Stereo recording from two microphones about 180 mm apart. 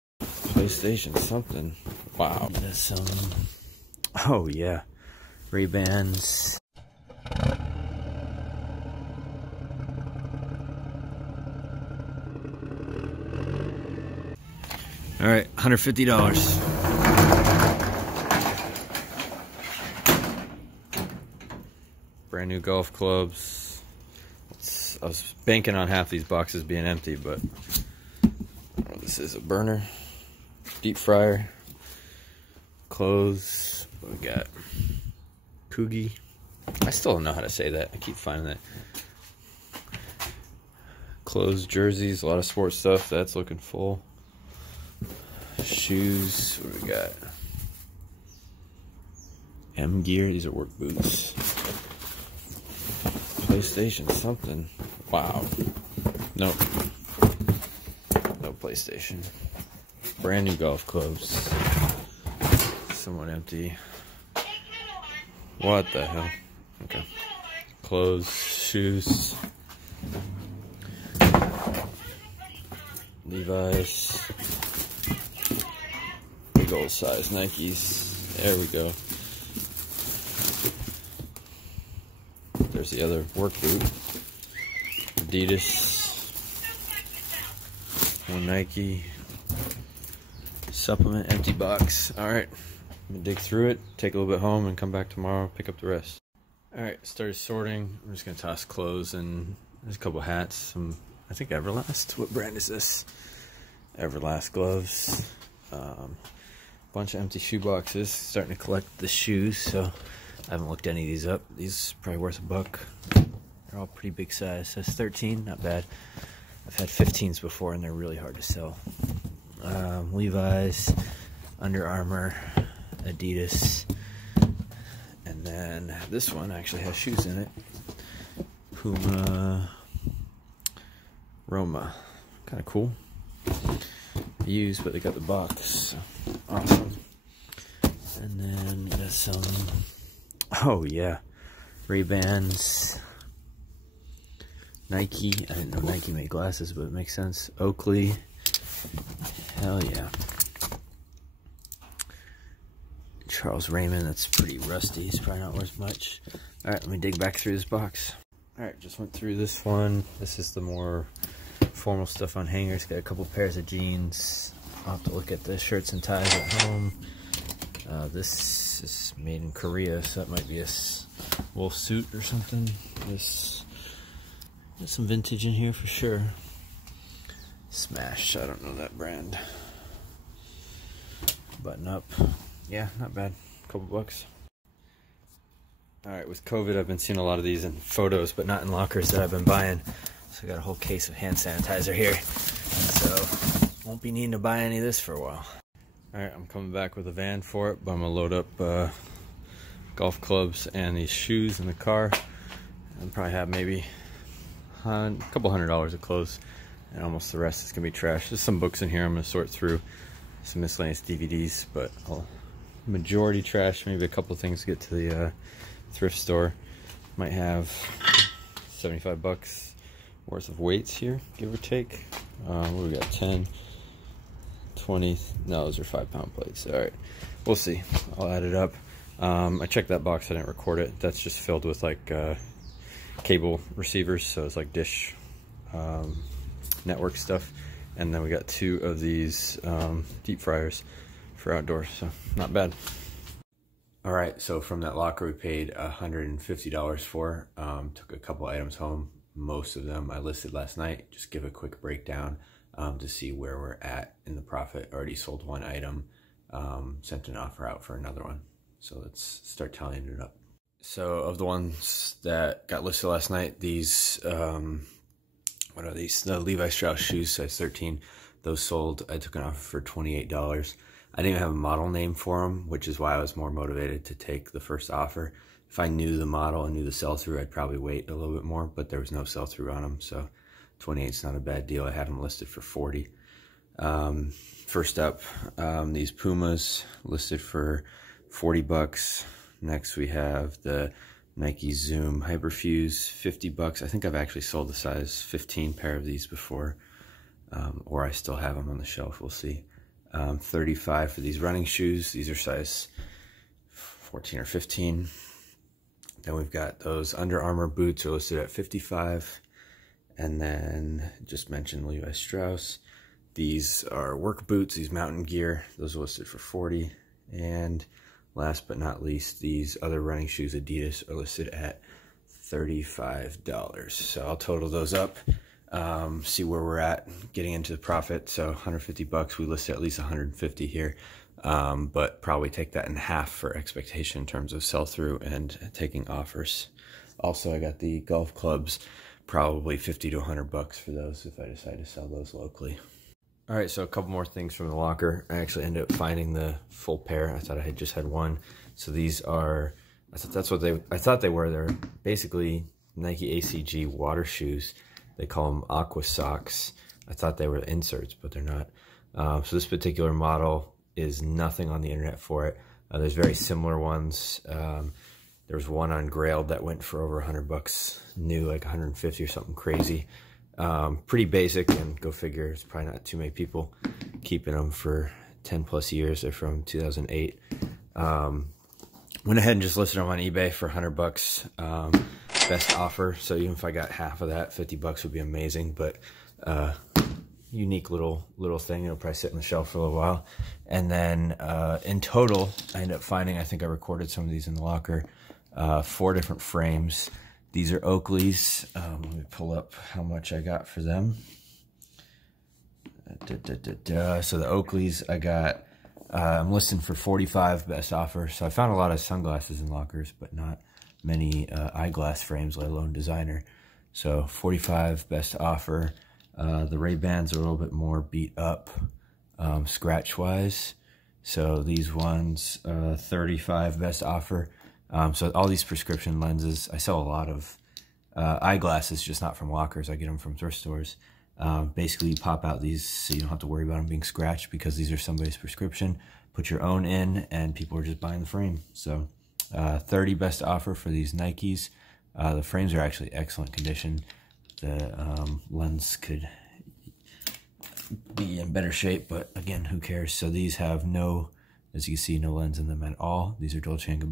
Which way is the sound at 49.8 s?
35° left (ahead or behind).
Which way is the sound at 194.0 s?
5° left (ahead or behind).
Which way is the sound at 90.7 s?
30° left (ahead or behind).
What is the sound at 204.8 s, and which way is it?
Speech, 20° left (ahead or behind).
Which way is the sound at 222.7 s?
20° left (ahead or behind).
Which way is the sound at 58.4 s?
15° left (ahead or behind).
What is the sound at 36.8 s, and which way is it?
Speech, 20° left (ahead or behind).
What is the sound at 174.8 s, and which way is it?
Speech, 35° left (ahead or behind).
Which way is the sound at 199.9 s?
5° left (ahead or behind).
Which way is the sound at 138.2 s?
25° left (ahead or behind).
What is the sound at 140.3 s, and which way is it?
Speech, 15° left (ahead or behind).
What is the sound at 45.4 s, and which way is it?
Speech, 25° left (ahead or behind).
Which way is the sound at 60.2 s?
25° left (ahead or behind).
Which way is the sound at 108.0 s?
Centre (ahead or behind).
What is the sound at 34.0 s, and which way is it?
Speech, 15° left (ahead or behind).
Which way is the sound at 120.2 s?
10° left (ahead or behind).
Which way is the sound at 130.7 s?
25° left (ahead or behind).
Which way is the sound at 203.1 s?
5° left (ahead or behind).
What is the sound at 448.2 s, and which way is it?
Speech, 5° right (ahead or behind).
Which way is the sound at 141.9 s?
20° left (ahead or behind).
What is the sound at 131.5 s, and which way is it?
Speech, 20° left (ahead or behind).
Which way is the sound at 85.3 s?
30° left (ahead or behind).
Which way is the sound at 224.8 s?
30° left (ahead or behind).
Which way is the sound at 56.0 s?
35° left (ahead or behind).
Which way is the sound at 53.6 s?
30° left (ahead or behind).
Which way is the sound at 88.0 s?
15° left (ahead or behind).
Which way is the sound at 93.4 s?
20° left (ahead or behind).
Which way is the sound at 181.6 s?
25° left (ahead or behind).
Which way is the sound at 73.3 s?
25° left (ahead or behind).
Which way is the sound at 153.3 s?
20° left (ahead or behind).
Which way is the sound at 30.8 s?
30° left (ahead or behind).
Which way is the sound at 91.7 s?
20° left (ahead or behind).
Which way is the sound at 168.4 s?
10° left (ahead or behind).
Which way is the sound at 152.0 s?
10° left (ahead or behind).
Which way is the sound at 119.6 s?
10° left (ahead or behind).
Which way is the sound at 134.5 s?
25° left (ahead or behind).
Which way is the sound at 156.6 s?
10° left (ahead or behind).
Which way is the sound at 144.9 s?
20° left (ahead or behind).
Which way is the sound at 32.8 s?
15° left (ahead or behind).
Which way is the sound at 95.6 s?
Centre (ahead or behind).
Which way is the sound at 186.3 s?
15° left (ahead or behind).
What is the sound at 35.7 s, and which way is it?
Speech, 5° left (ahead or behind).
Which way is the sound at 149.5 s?
20° left (ahead or behind).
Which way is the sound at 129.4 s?
25° left (ahead or behind).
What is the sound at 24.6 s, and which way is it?
Speech, 15° left (ahead or behind).